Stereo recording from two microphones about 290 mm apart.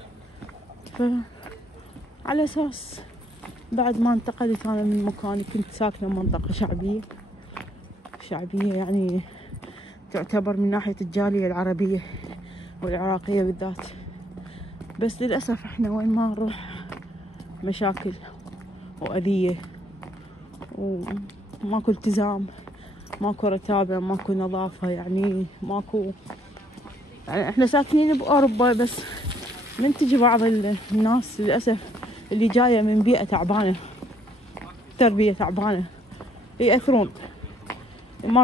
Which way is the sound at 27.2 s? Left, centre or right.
Centre.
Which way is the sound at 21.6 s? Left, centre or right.
Left.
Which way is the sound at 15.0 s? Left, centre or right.
Centre.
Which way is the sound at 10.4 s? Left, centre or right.
Centre.